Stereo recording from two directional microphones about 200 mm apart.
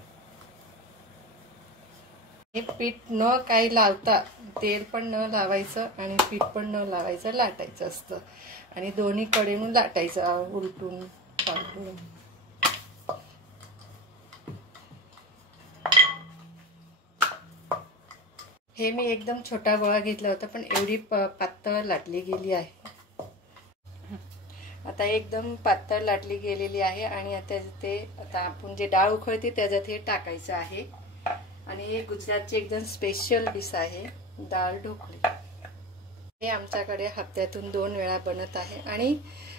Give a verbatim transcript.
हे पीठ न काही लावता तेल पण न लावायचं आणि पीठ पण न लावायचं लाटायचं असतं आणि दोन्ही कडेनं लाटायचं उलटून पालटून. हे मी एकदम छोटा गोळा घेतला होता पण एवढी पातळ लाटली गेली आहे. आता एकदम पातळ लाटली गेलेली आहे आणि आता ते आता आपण जे डाळ उकळते त्याच्यात हे टाकायचं आहे आणि हे गुजरातची एकदम स्पेशल डिश आहे डाळ ढोकळी. हे आमच्याकडे हप्त्यातून दोन वेळा बनत आहे आणि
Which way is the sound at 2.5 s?
40° right (ahead or behind).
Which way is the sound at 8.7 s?
40° right (ahead or behind).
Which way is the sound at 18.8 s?
50° left (ahead or behind).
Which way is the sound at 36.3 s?
45° right (ahead or behind).